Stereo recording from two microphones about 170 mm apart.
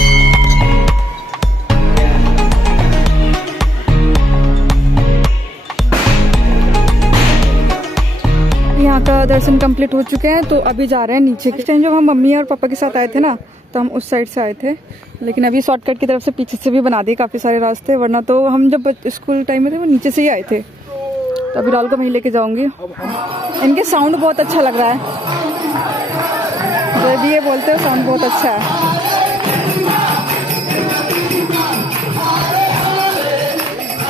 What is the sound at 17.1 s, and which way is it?
Speech, 40° right (ahead or behind).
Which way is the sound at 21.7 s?
40° right (ahead or behind).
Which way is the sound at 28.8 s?
25° right (ahead or behind).